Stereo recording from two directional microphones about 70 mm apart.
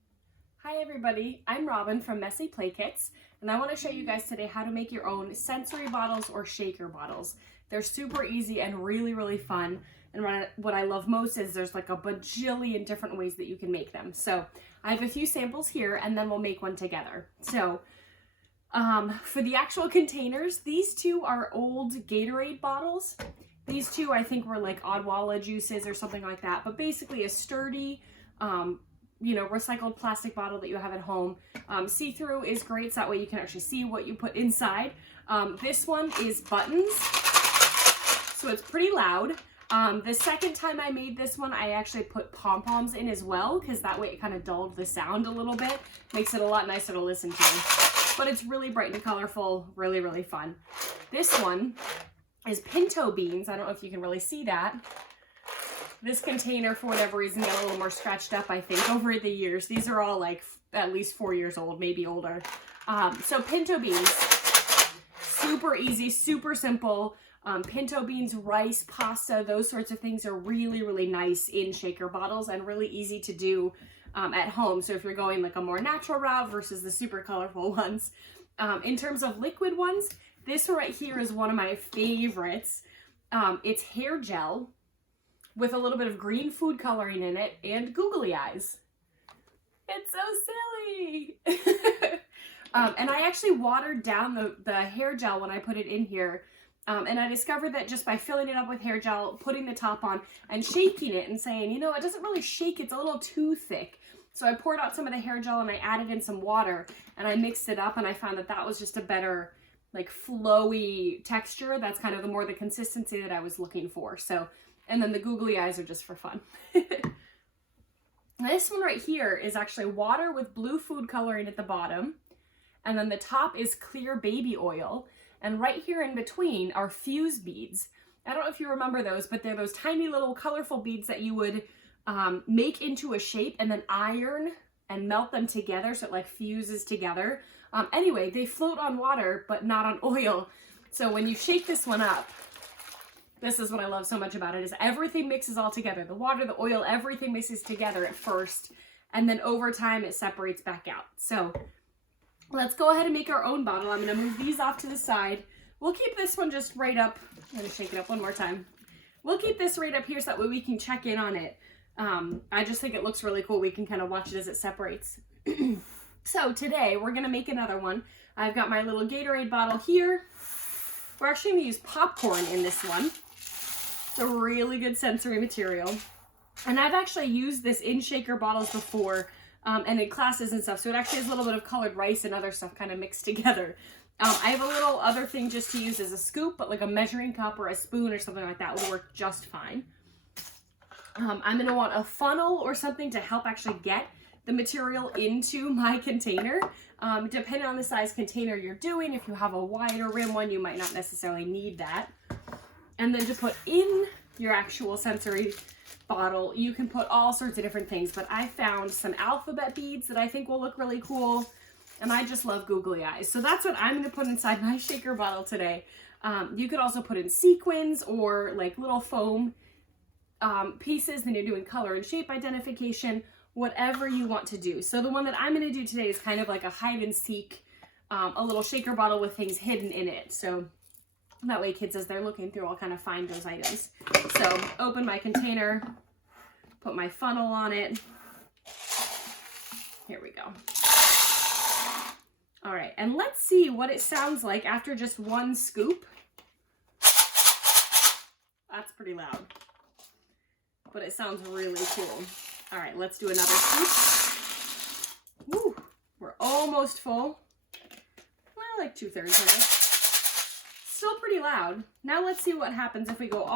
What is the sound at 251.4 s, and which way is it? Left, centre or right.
Speech, centre.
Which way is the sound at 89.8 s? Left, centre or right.
Right.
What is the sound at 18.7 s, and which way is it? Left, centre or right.
Speech, right.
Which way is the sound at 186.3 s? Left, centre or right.
Right.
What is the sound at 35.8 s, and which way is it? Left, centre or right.
Speech, right.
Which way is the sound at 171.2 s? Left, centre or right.
Right.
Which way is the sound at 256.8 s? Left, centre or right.
Left.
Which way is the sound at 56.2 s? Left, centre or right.
Right.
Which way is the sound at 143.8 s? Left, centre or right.
Right.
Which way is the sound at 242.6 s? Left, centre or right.
Right.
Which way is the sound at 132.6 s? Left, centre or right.
Right.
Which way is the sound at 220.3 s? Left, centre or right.
Right.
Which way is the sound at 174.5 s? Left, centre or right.
Right.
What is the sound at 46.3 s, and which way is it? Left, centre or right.
Speech, right.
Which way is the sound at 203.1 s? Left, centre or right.
Left.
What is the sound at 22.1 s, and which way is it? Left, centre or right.
Speech, right.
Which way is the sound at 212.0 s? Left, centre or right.
Right.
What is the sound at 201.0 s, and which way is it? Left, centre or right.
A woman's voice, right.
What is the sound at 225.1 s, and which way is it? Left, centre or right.
A woman's voice, right.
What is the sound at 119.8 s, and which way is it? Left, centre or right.
Speech, right.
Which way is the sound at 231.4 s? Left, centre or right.
Right.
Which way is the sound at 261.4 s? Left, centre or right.
Right.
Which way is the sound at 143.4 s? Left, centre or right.
Right.